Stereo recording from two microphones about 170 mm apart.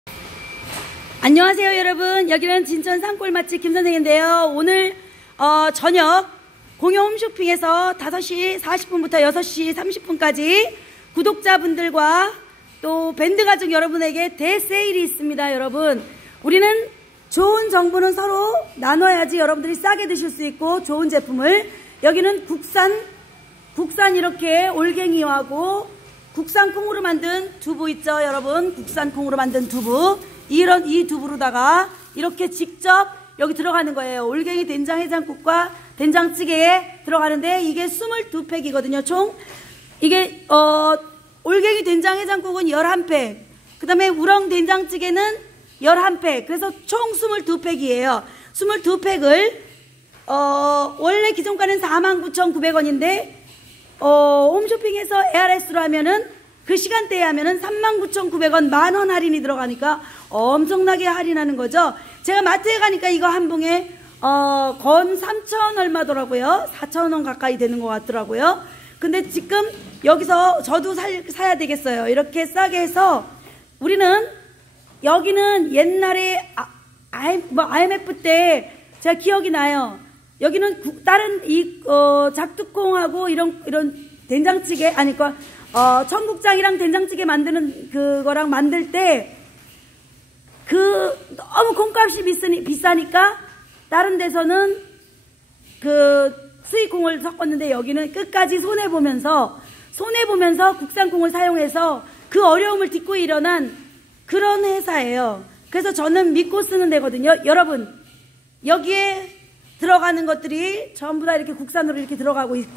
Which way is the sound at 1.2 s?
5° left (ahead or behind).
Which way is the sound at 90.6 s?
10° left (ahead or behind).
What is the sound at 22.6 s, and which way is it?
A woman's voice, 15° left (ahead or behind).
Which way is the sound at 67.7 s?
5° left (ahead or behind).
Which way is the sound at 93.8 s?
10° left (ahead or behind).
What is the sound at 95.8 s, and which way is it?
A man's voice, 10° left (ahead or behind).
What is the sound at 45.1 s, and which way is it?
A woman's voice, 5° left (ahead or behind).